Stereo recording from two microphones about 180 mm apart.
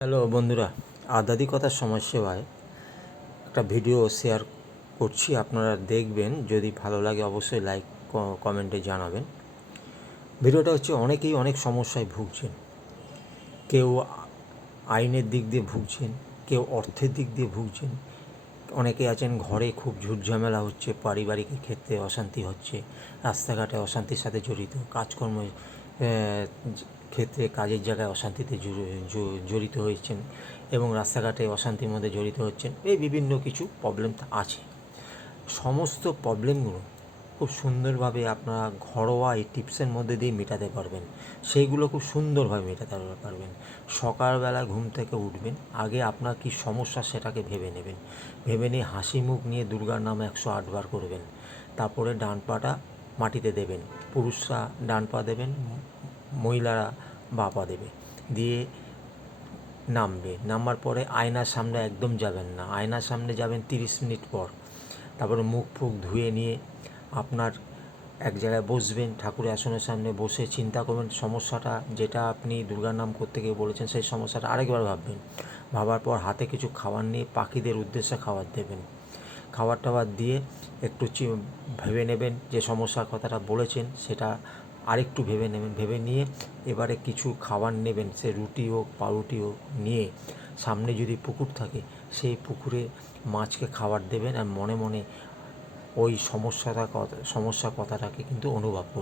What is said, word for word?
Hello বন্ধুরা, আধ্যাত্মিকতার সমাজসেবায় একটা ভিডিও শেয়ার করছি, আপনারা দেখবেন। যদি ভালো লাগে অবশ্যই লাইক কমেন্টে জানাবেন। ভিডিওটা হচ্ছে অনেকেই অনেক সমস্যায় ভুগছেন। কেউ আইনের দিক দিয়ে ভুগছেন, কেউ অর্থের দিক দিয়ে ভুগছেন, অনেকে আছেন ঘরে খুব ঝুটঝামেলা হচ্ছে, পারিবারিক ক্ষেত্রে অশান্তি হচ্ছে, রাস্তাঘাটে অশান্তির সাথে জড়িত, কাজকর্মের ক্ষেত্রে কাজের জায়গায় অশান্তিতে জড়িত হয়েছেন এবং রাস্তাঘাটে অশান্তির মধ্যে জড়িত হচ্ছেন। এই বিভিন্ন কিছু প্রবলেম আছে। সমস্ত প্রবলেমগুলো খুব সুন্দরভাবে আপনারা ঘরোয়া এই টিপসের মধ্যে দিয়ে মেটাতে পারবেন। সেইগুলো খুব সুন্দরভাবে মেটাতে পারবেন। সকালবেলা ঘুম থেকে উঠবেন, আগে আপনার কী সমস্যা সেটাকে ভেবে নেবেন। ভেবে নিয়ে হাসি মুখ নিয়ে দুর্গার নাম একশো আটবার করবেন। তারপরে ডান পাটা মাটিতে দেবেন। পুরুষরা ডান পা দেবেন, মহিলারা বাঁ পা দেবে। দিয়ে নামবে। নামার পরে আয়নার সামনে একদম যাবেন না, আয়নার সামনে যাবেন তিরিশ মিনিট পর। তারপরে মুখ ফুক ধুয়ে নিয়ে আপনার এক জায়গায় বসবেন, ঠাকুরের আসনের সামনে বসে চিন্তা করবেন সমস্যাটা, যেটা আপনি দুর্গার নাম করতে গিয়ে বলেছেন, সেই সমস্যাটা আরেকবার ভাববেন। ভাবার পর হাতে কিছু খাবার নিয়ে পাখিদের উদ্দেশ্যে খাবার দেবেন। খাবার টাবার দিয়ে একটু ভেবে নেবেন যে সমস্যার কথাটা বলেছেন সেটা আরেকটু ভেবে নেবেন। ভেবে নিয়ে এবারে কিছু খাবার নেবেন, সে রুটি হোক পাউরুটি হোক, নিয়ে সামনে যদি পুকুর থাকে সেই পুকুরে মাছকে খাবার দেবেন আর মনে মনে ওই সমস্যাটা কথা সমস্যা কথাটাকে কিন্তু অনুভব করবেন।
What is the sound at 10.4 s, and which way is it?
Speech, 15° left (ahead or behind).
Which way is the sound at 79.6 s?
10° left (ahead or behind).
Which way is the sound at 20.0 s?
10° left (ahead or behind).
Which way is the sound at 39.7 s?
10° left (ahead or behind).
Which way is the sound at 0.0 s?
10° left (ahead or behind).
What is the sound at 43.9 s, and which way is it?
A man's voice, 10° left (ahead or behind).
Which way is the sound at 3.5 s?
20° left (ahead or behind).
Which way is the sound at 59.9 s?
10° left (ahead or behind).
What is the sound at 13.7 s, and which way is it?
Speech, 10° left (ahead or behind).